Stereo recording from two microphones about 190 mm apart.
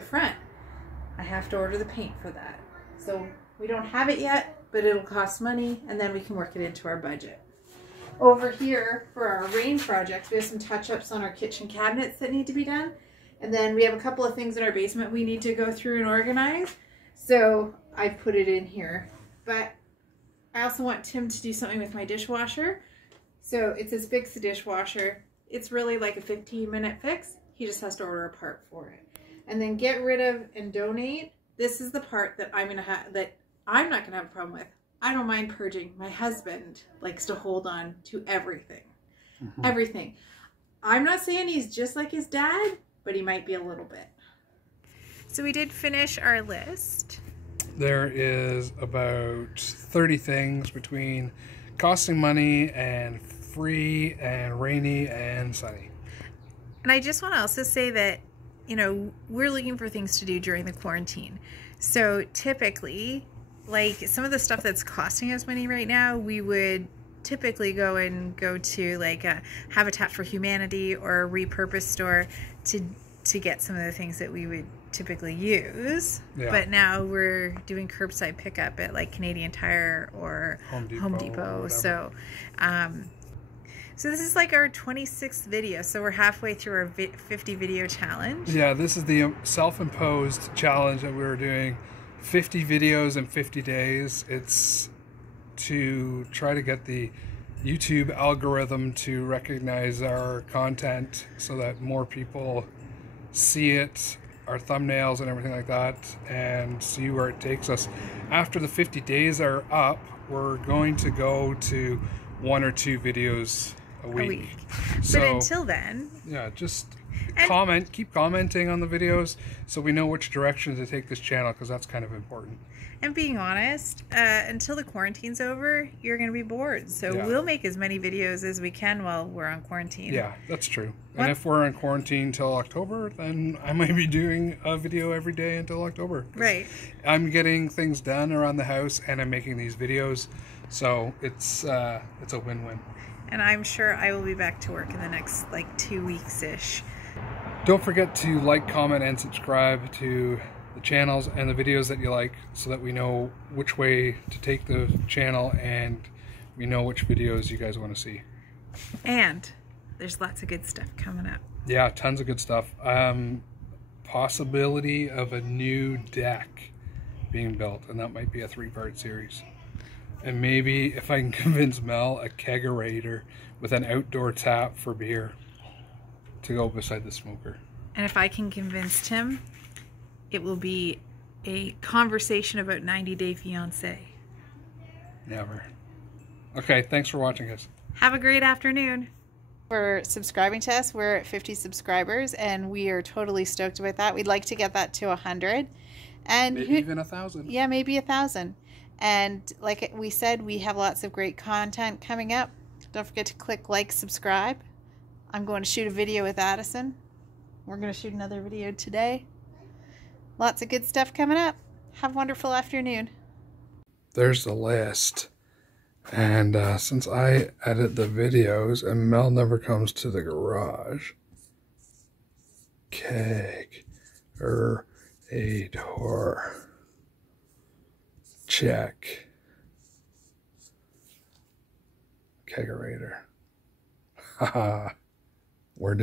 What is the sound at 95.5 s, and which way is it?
Speech, 10° left (ahead or behind).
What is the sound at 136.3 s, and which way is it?
A woman's voice, 10° right (ahead or behind).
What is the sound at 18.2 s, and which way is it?
A woman's voice, 25° left (ahead or behind).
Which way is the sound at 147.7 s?
10° left (ahead or behind).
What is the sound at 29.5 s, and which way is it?
A woman's voice, 30° left (ahead or behind).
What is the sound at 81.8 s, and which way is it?
Speech, 15° right (ahead or behind).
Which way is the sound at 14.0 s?
20° left (ahead or behind).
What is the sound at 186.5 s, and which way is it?
Speech, 10° left (ahead or behind).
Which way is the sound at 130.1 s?
10° left (ahead or behind).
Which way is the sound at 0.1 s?
15° left (ahead or behind).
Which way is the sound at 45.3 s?
15° right (ahead or behind).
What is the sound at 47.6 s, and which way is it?
Speech, 15° left (ahead or behind).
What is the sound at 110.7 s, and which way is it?
Speech, 10° left (ahead or behind).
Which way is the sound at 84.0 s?
15° right (ahead or behind).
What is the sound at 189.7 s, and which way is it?
Speech, 5° right (ahead or behind).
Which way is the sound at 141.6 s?
5° left (ahead or behind).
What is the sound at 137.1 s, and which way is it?
Speech, 10° left (ahead or behind).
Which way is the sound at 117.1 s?
15° right (ahead or behind).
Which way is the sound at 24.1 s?
30° left (ahead or behind).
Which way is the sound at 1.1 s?
15° left (ahead or behind).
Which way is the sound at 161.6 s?
15° left (ahead or behind).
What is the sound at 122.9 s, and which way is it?
A woman's voice, 15° right (ahead or behind).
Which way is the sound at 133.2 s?
40° left (ahead or behind).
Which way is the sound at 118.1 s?
10° left (ahead or behind).